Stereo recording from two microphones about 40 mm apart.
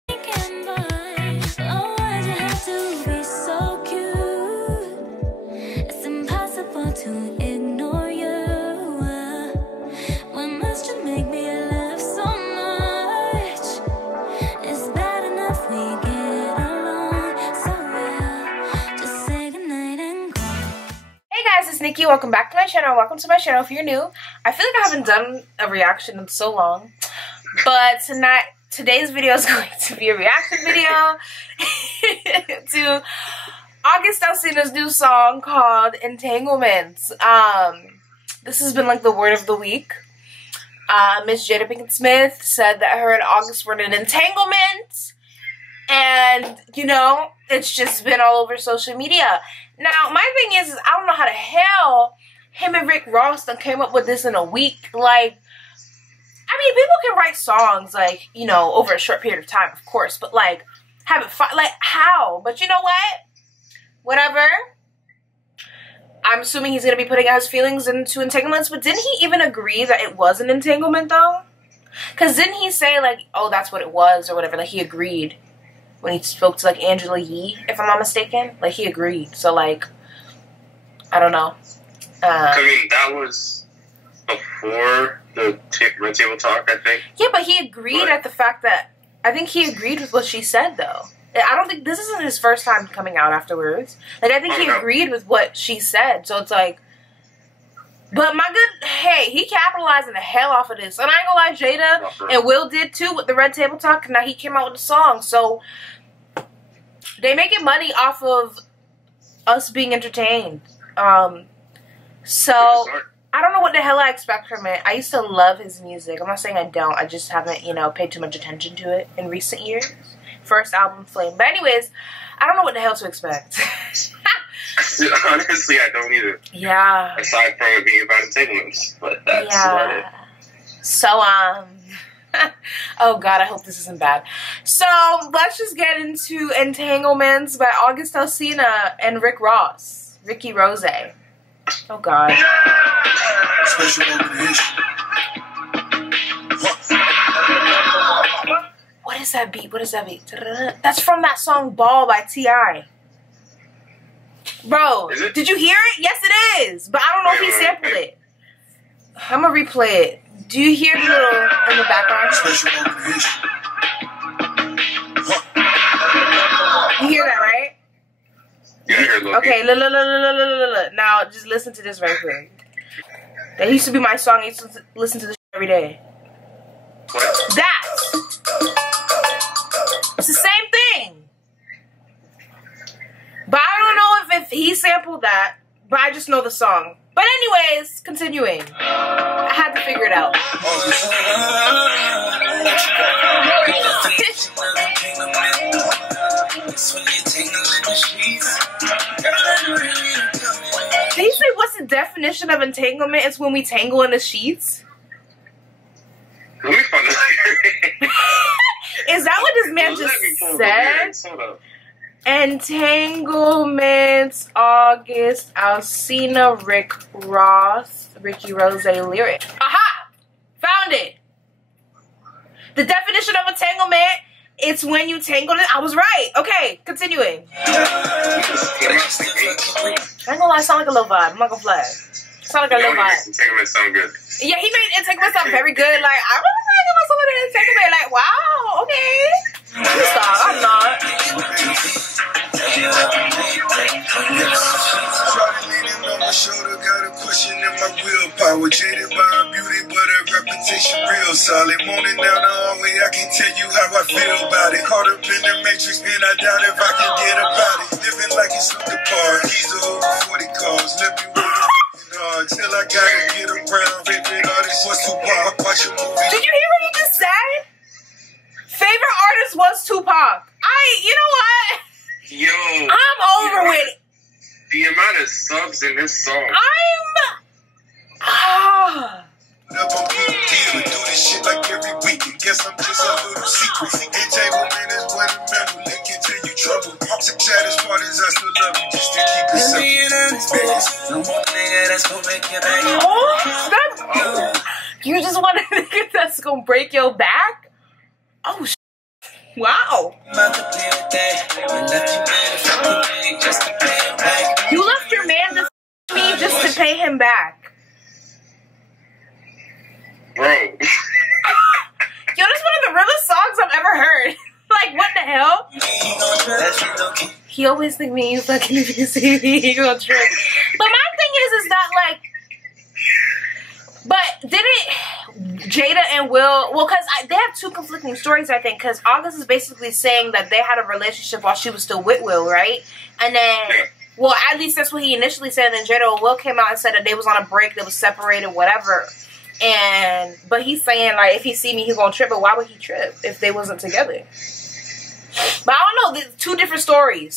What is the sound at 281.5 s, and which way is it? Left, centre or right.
Music, right.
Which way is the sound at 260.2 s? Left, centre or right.
Right.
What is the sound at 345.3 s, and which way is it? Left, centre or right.
A woman's voice, centre.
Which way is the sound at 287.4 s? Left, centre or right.
Centre.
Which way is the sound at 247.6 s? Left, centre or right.
Centre.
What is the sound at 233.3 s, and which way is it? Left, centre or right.
Speech, right.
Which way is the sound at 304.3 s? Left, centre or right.
Centre.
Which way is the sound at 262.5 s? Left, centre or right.
Centre.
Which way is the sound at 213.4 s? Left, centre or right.
Right.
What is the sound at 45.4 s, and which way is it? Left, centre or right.
Music, right.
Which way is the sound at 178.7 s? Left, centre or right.
Right.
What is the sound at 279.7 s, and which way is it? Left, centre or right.
Music, centre.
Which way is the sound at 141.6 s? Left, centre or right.
Right.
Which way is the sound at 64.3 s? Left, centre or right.
Centre.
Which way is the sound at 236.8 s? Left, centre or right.
Centre.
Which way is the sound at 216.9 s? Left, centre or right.
Right.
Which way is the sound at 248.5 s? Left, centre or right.
Right.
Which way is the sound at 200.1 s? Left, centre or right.
Centre.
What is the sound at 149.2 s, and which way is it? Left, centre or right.
Speech, centre.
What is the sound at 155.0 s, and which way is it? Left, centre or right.
Speech, right.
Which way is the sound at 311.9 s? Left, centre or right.
Centre.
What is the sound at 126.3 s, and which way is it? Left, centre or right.
A woman's voice, centre.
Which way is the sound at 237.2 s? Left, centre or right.
Right.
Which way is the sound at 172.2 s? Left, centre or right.
Centre.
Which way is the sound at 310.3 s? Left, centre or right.
Right.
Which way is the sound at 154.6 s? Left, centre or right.
Centre.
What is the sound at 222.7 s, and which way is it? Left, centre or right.
A woman's voice, centre.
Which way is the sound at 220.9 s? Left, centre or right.
Centre.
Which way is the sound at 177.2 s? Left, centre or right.
Centre.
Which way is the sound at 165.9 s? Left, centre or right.
Centre.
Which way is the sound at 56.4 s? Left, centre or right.
Centre.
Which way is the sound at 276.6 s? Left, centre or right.
Centre.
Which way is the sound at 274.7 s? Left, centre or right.
Right.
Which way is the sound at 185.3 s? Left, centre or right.
Centre.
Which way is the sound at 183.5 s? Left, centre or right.
Centre.